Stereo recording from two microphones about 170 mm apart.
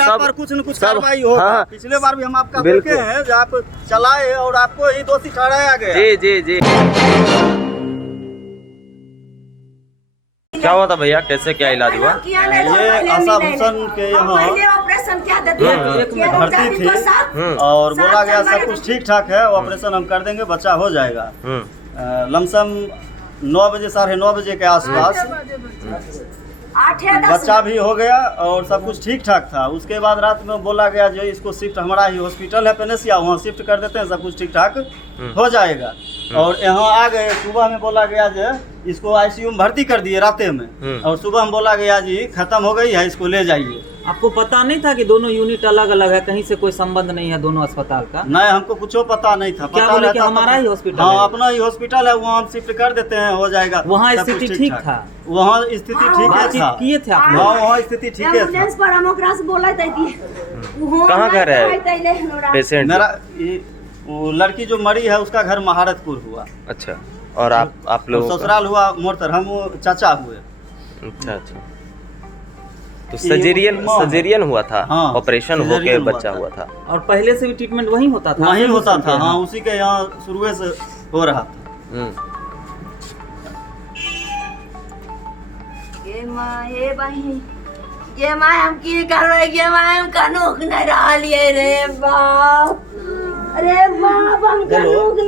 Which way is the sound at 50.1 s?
45° right (ahead or behind).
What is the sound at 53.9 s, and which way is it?
A man's voice, 50° right (ahead or behind).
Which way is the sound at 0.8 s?
30° right (ahead or behind).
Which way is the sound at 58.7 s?
40° left (ahead or behind).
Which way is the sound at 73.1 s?
20° left (ahead or behind).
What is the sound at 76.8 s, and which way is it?
Speech, 55° right (ahead or behind).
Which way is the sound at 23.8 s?
10° left (ahead or behind).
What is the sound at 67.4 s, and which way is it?
A man's voice, 15° left (ahead or behind).